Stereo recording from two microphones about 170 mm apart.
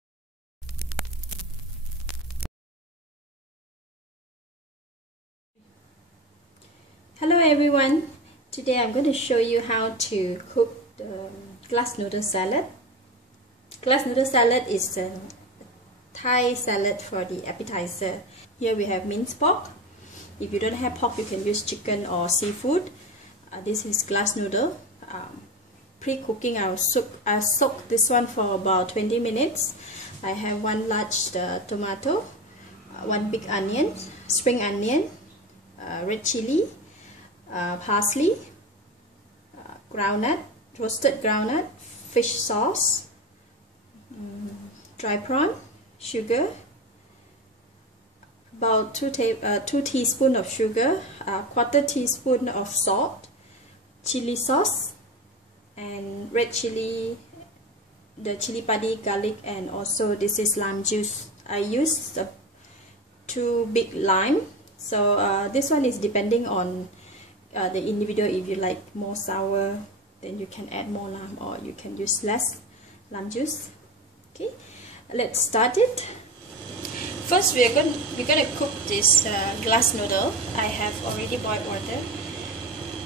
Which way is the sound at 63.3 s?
40° left (ahead or behind).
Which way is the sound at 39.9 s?
40° left (ahead or behind).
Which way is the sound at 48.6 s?
40° left (ahead or behind).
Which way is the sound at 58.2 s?
40° left (ahead or behind).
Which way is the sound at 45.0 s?
40° left (ahead or behind).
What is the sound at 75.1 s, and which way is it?
A woman's voice, 40° left (ahead or behind).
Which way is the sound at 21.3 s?
40° left (ahead or behind).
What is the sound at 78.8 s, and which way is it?
A woman's voice, 55° left (ahead or behind).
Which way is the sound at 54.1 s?
35° left (ahead or behind).